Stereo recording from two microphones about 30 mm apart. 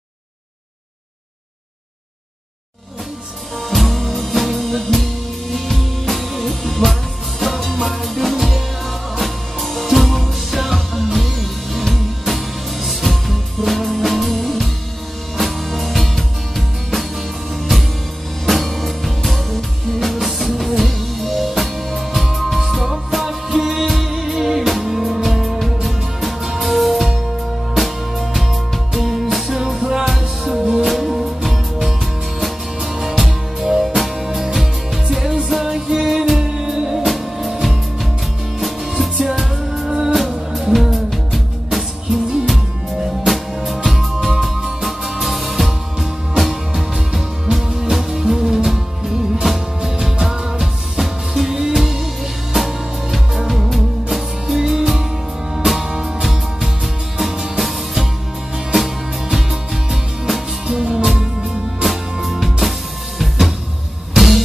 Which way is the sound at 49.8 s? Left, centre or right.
Right.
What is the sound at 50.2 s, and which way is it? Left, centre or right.
Music, centre.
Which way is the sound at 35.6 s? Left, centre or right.
Centre.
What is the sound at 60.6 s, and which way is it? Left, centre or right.
Music, right.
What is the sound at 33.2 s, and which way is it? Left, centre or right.
Music, centre.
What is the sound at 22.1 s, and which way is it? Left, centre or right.
Music, centre.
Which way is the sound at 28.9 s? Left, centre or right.
Centre.